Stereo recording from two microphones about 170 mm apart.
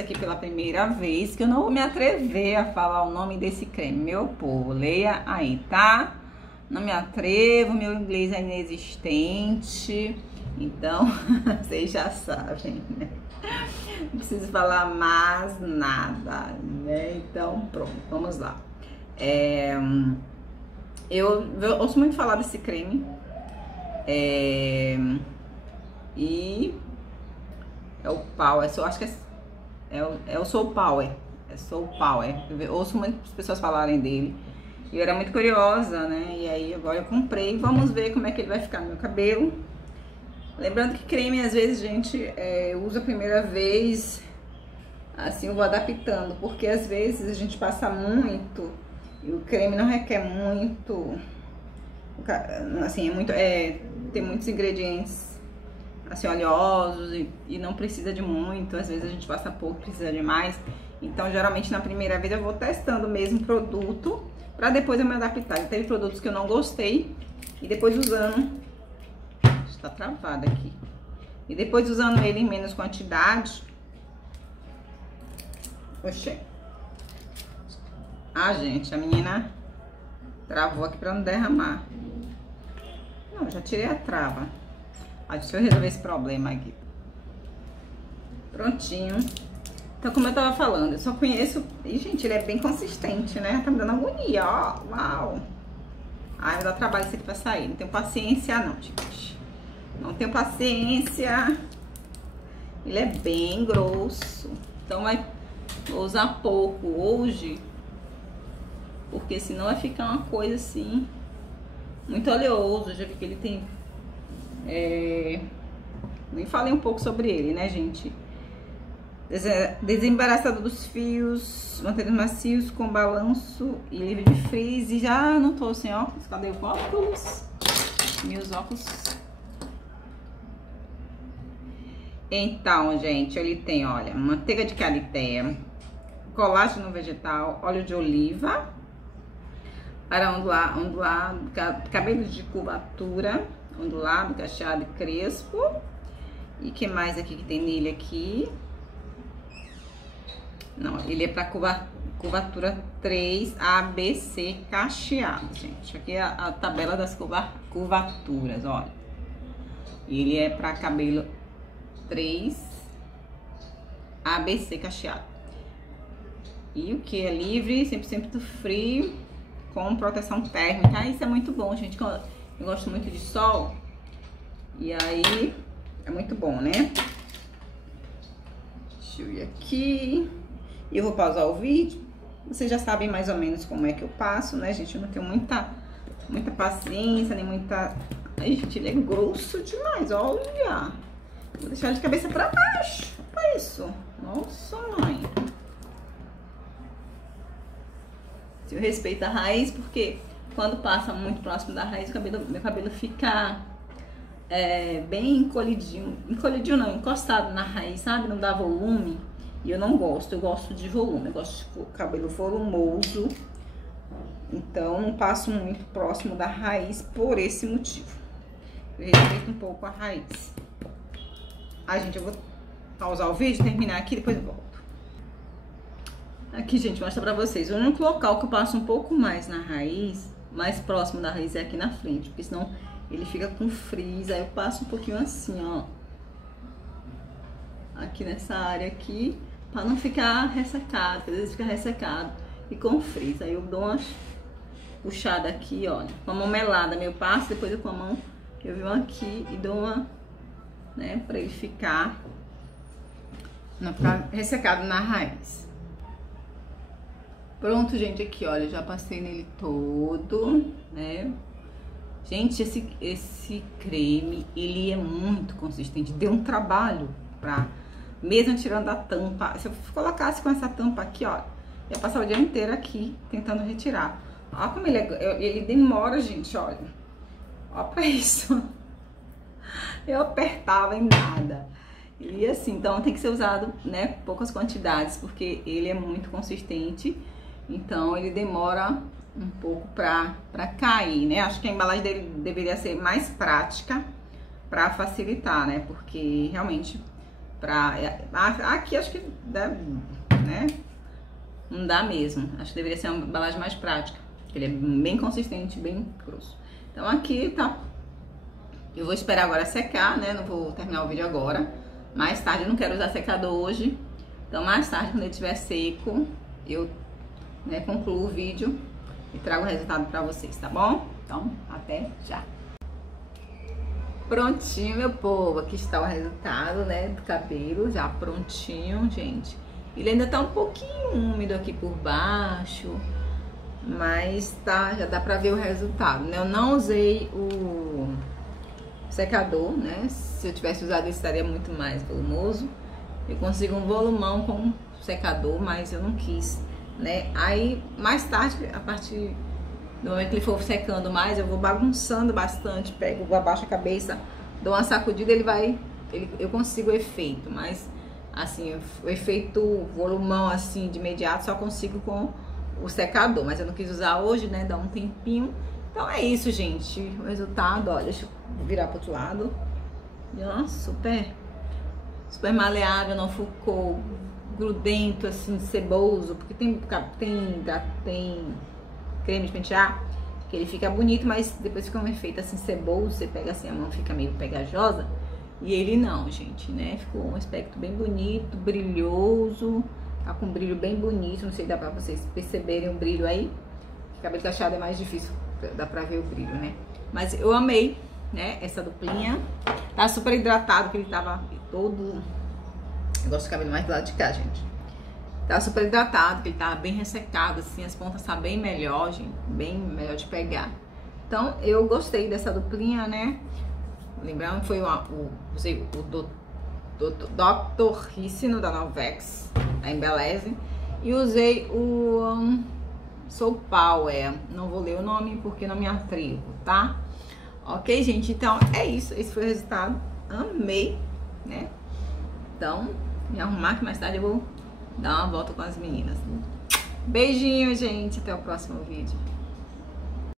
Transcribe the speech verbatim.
aqui pela primeira vez, que eu não vou me atrever a falar o nome desse creme, meu povo, leia aí, tá? Não me atrevo, meu inglês é inexistente, então, vocês já sabem, né? Não preciso falar mais nada, né? Então, pronto, vamos lá. É, eu, eu ouço muito falar desse creme, é, e é o Power, eu acho que é, é, o, é o Soul Power, é Soul Power, eu ouço muitas pessoas falarem dele, e eu era muito curiosa, né? E aí agora eu comprei, vamos ver como é que ele vai ficar no meu cabelo. Lembrando que creme, às vezes, a gente é, usa a primeira vez, assim, eu vou adaptando, porque às vezes a gente passa muito e o creme não requer muito, assim, é muito, é, tem muitos ingredientes, assim, oleosos e, e não precisa de muito, às vezes a gente passa pouco, precisa de mais. Então, geralmente, na primeira vez eu vou testando o mesmo produto, pra depois eu me adaptar. E teve produtos que eu não gostei e depois usando... Tá travado aqui. E depois usando ele em menos quantidade. Oxê. Ah, gente, a menina travou aqui pra não derramar. Não, já tirei a trava. Ah, deixa eu resolver esse problema aqui. Prontinho. Então, como eu tava falando, eu só conheço... Ih, gente, ele é bem consistente, né? Tá me dando agonia, ó. Uau. Ai, vai dar trabalho isso aqui pra sair. Não tenho paciência, não, gente. Não tenho paciência. Ele é bem grosso. Então, vai vou usar pouco hoje. Porque senão vai ficar uma coisa assim... muito oleoso. Eu já vi que ele tem... É... Nem falei um pouco sobre ele, né, gente? Desembaraçador dos fios, manteigas macios com balanço e livre de frizz. E já não tô sem óculos. Cadê o óculos? Meus óculos. Então, gente, ele tem, olha, manteiga de caritéia, colágeno vegetal, óleo de oliva para ondular, ondulado, cabelos de curvatura, ondulado, cacheado e crespo. E que mais aqui que tem nele aqui? Não, ele é para curva, curvatura três A B C cacheado, gente. Aqui é a, a tabela das curva, curvaturas, olha. Ele é para cabelo três A B C cacheado. E o que é livre, cem por cento frio, com proteção térmica. Isso é muito bom, gente. Eu gosto muito de sol. E aí, é muito bom, né? Deixa eu ir aqui. E eu vou pausar o vídeo. Vocês já sabem mais ou menos como é que eu passo, né, gente? Eu não tenho muita, muita paciência, nem muita... Ai, gente, ele é grosso demais, olha. Vou deixar de cabeça pra baixo. Olha isso. Nossa, mãe. Eu respeito a raiz, porque quando passa muito próximo da raiz, o cabelo, meu cabelo fica é, bem encolhidinho. Encolhidinho não, encostado na raiz, sabe? Não dá volume. E eu não gosto, eu gosto de volume. Eu gosto de cabelo volumoso. Então, não passo muito próximo da raiz por esse motivo. Eu respeito um pouco a raiz. Ai, gente, eu vou pausar o vídeo, terminar aqui, depois eu volto. Aqui, gente, mostrar pra vocês. O único local que eu passo um pouco mais na raiz, mais próximo da raiz, é aqui na frente. Porque senão ele fica com frizz. Aí eu passo um pouquinho assim, ó. aqui nessa área aqui, para não ficar ressecado, porque às vezes fica ressecado e com frizz. Aí eu dou umas puxadas aqui, olha, com a mão melada, meio passo, depois eu com a mão, eu venho aqui e dou uma, né, para ele ficar, não ficar ressecado na raiz. Pronto, gente, aqui, olha, já passei nele todo, né? Gente, esse, esse creme, ele é muito consistente, deu um trabalho pra, mesmo tirando a tampa, se eu colocasse com essa tampa aqui, ó, ia passar o dia inteiro aqui, tentando retirar. Ó como ele, é, ele demora, gente, olha, ó pra isso, eu apertava em nada. E assim, então tem que ser usado, né, poucas quantidades, porque ele é muito consistente, então ele demora um pouco pra, pra cair, né? Acho que a embalagem dele deveria ser mais prática pra facilitar, né? Porque realmente, pra, aqui acho que deve, né? Não dá mesmo. Acho que deveria ser uma embalagem mais prática. Ele é bem consistente, bem grosso. Então aqui tá. Eu vou esperar agora secar, né? Não vou terminar o vídeo agora. Mais tarde, eu não quero usar secador hoje. Então mais tarde, quando ele estiver seco, eu, né, concluo o vídeo e trago o resultado pra vocês, tá bom? Então, até já! Prontinho, meu povo, aqui está o resultado, né, do cabelo, já prontinho, gente. Ele ainda tá um pouquinho úmido aqui por baixo, mas tá, já dá pra ver o resultado, né? Eu não usei o secador, né? Se eu tivesse usado, ele estaria muito mais volumoso. Eu consigo um volumão com secador, mas eu não quis, né? Aí, mais tarde, a partir do momento que ele for secando mais, eu vou bagunçando bastante, pego, abaixo a cabeça, dou uma sacudida, ele vai, ele, eu consigo o efeito, mas assim, o efeito volumão assim de imediato só consigo com o secador, mas eu não quis usar hoje, né? Dá um tempinho. Então é isso, gente. O resultado, olha, deixa eu virar pro outro lado. Nossa, super, super maleável, não ficou grudento, assim, ceboso, porque tem, tem, tem creme de pentear que ele fica bonito, mas depois fica um efeito assim ceboso, você pega assim, a mão fica meio pegajosa, e ele não, gente, né? Ficou um aspecto bem bonito, brilhoso, tá com um brilho bem bonito, não sei se dá pra vocês perceberem o brilho aí. Cabelo cacheado é mais difícil, dá pra ver o brilho, né? Mas eu amei, né, essa duplinha, tá super hidratado, que ele tava todo... Eu gosto do cabelo mais do lado de cá, gente. Tá super hidratado, que ele tá bem ressecado, assim, as pontas tá bem melhor, gente, bem melhor de pegar. Então, eu gostei dessa duplinha, né? Lembrando que foi o, o, o, o do, do, do doutor Ricino da Novex, a Embeleze. E usei o um, Soul Power, não vou ler o nome porque não me atrevo, tá? Ok, gente? Então, é isso, esse foi o resultado. Amei, né? Então, me arrumar que mais tarde eu vou dar uma volta com as meninas. Beijinho, gente. Até o próximo vídeo.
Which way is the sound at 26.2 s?
5° left (ahead or behind).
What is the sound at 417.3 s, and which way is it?
Speech, centre (ahead or behind).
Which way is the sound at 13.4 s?
10° left (ahead or behind).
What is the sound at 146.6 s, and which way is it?
Speech, centre (ahead or behind).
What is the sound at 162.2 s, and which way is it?
A woman's voice, centre (ahead or behind).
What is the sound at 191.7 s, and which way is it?
A woman's voice, 5° left (ahead or behind).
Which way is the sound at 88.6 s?
5° left (ahead or behind).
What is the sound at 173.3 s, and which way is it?
A woman's voice, 5° left (ahead or behind).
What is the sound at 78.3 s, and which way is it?
Speech, 5° left (ahead or behind).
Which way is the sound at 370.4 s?
Centre (ahead or behind).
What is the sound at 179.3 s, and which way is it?
A woman's voice, 5° left (ahead or behind).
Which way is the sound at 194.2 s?
10° left (ahead or behind).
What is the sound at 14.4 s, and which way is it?
A woman's voice, 10° left (ahead or behind).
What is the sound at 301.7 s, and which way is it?
Speech, 5° left (ahead or behind).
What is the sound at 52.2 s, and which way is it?
A woman's voice, 5° left (ahead or behind).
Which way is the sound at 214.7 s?
Centre (ahead or behind).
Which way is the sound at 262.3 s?
Centre (ahead or behind).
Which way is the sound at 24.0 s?
5° left (ahead or behind).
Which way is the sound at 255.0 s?
5° left (ahead or behind).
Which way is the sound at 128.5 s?
Centre (ahead or behind).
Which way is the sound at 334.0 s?
5° left (ahead or behind).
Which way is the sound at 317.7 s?
5° left (ahead or behind).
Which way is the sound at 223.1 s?
Centre (ahead or behind).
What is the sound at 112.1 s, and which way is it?
A woman's voice, centre (ahead or behind).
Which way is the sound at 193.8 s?
5° left (ahead or behind).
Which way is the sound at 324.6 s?
5° left (ahead or behind).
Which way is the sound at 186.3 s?
10° left (ahead or behind).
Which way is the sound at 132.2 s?
5° left (ahead or behind).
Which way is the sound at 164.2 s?
Centre (ahead or behind).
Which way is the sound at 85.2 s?
5° left (ahead or behind).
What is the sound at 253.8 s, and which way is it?
A woman's voice, 5° left (ahead or behind).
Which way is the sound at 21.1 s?
5° left (ahead or behind).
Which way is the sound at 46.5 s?
5° left (ahead or behind).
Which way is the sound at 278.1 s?
Centre (ahead or behind).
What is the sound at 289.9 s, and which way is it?
A woman's voice, 5° left (ahead or behind).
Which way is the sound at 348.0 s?
Centre (ahead or behind).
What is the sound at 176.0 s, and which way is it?
A woman's voice, 5° left (ahead or behind).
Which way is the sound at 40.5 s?
Centre (ahead or behind).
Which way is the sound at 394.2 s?
10° left (ahead or behind).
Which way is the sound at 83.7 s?
5° left (ahead or behind).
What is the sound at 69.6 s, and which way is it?
Speech, 5° left (ahead or behind).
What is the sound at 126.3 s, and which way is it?
Speech, 20° left (ahead or behind).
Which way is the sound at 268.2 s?
5° left (ahead or behind).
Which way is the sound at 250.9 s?
Centre (ahead or behind).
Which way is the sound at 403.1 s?
5° left (ahead or behind).